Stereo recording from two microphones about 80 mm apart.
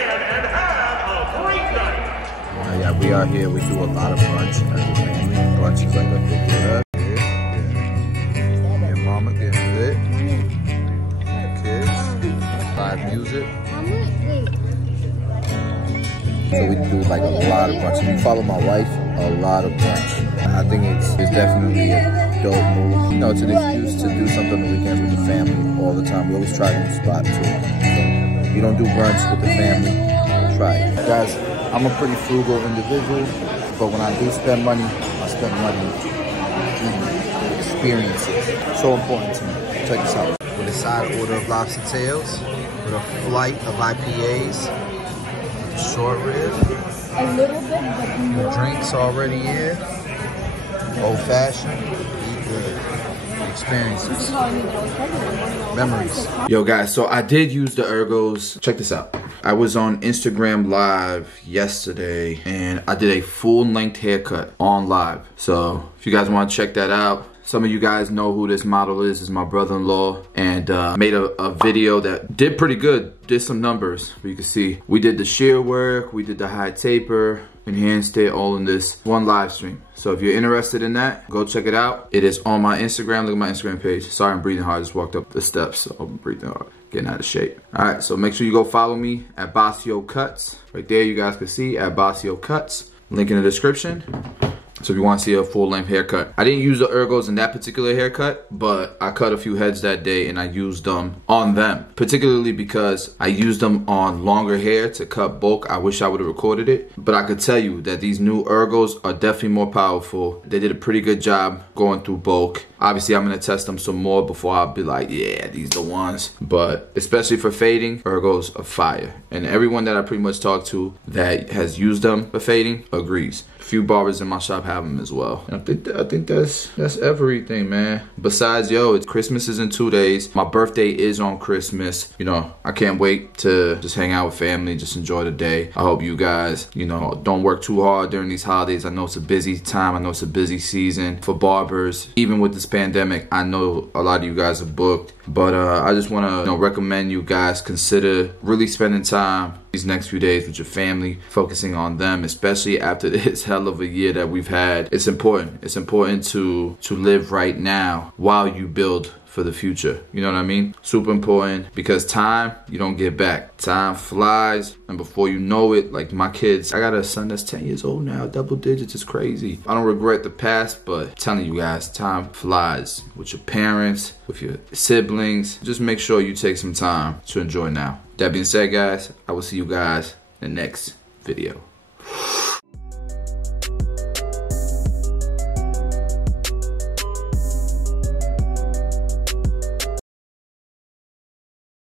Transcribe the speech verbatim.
And have a great night. Uh, yeah, we are here. We do a lot of brunch as a family. Brunch is like a big deal. Yeah. Your mama getting lit. Kids. Live music. So we do like a lot of brunch. If you follow my wife, a lot of brunch. I think it's, it's definitely a dope move. You know, it's an excuse to do something on the weekends with the family all the time. We always try a new spot too. So if you don't do brunch with the family, try it. Guys, I'm a pretty frugal individual, but when I do spend money, I spend money in experiences. So important to me. Check this out. With a side order of lobster tails, with a flight of I P As, short rib, a little bit, but more. The drinks already here, old fashioned, eat good, experiences, memories. Yo guys, so I did use the Ergos. Check this out. I was on Instagram Live yesterday and I did a full length haircut on live. So if you guys want to check that out, some of you guys know who this model is. Is my brother-in-law, and uh, made a, a video that did pretty good, did some numbers. You can see we did the shear work, we did the high taper, enhanced it, all in this one live stream. So if you're interested in that, go check it out. It is on my Instagram. Look at my Instagram page. Sorry, I'm breathing hard. I just walked up the steps, so I'm breathing hard, getting out of shape. All right, so make sure you go follow me at Bossio Cuts. Right there, you guys can see at Bossio Cuts. Link in the description. So if you want to see a full-length haircut. I didn't use the Ergos in that particular haircut, but I cut a few heads that day and I used them on them. Particularly because I used them on longer hair to cut bulk. I wish I would have recorded it. But I could tell you that these new Ergos are definitely more powerful. They did a pretty good job going through bulk. Obviously, I'm going to test them some more before I'll be like, yeah, these are the ones. But especially for fading, Ergos are fire. And everyone that I pretty much talked to that has used them for fading agrees. A few barbers in my shop have them as well. And I think I think that's that's everything, man. Besides, yo, it's Christmas is in two days. My birthday is on Christmas. You know, I can't wait to just hang out with family, just enjoy the day. I hope you guys, you know, don't work too hard during these holidays. I know it's a busy time. I know it's a busy season for barbers. Even with this pandemic, I know a lot of you guys are booked. But uh, I just want to, you know, recommend you guys consider really spending time these next few days with your family, focusing on them, especially after this hell of a year that we've had. It's important. It's important to to live right now while you build for the future. You know what I mean? Super important, because time you don't get back. Time flies, and before you know it, like my kids, I got a son that's ten years old now. Double digits is crazy. I don't regret the past, but I'm telling you guys, time flies with your parents, with your siblings. Just make sure you take some time to enjoy now. That being said, guys, I will see you guys in the next video.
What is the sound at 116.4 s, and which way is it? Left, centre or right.
Speech, centre.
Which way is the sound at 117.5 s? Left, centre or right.
Centre.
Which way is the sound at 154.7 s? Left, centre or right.
Centre.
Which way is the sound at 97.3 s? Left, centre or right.
Centre.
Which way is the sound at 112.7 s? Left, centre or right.
Centre.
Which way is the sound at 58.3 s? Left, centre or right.
Centre.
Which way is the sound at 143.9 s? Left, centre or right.
Centre.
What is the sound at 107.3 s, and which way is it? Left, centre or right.
Speech, centre.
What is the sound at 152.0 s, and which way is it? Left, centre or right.
Speech, centre.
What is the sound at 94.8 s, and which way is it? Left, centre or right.
Speech, right.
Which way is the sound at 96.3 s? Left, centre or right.
Centre.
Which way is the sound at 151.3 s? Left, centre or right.
Centre.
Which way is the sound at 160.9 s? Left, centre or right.
Centre.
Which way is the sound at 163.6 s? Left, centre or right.
Centre.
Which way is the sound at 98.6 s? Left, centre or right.
Centre.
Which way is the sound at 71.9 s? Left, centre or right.
Centre.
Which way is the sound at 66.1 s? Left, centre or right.
Centre.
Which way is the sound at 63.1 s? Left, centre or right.
Centre.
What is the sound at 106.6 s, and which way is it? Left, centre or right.
Speech, centre.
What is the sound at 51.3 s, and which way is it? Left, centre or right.
Speech, left.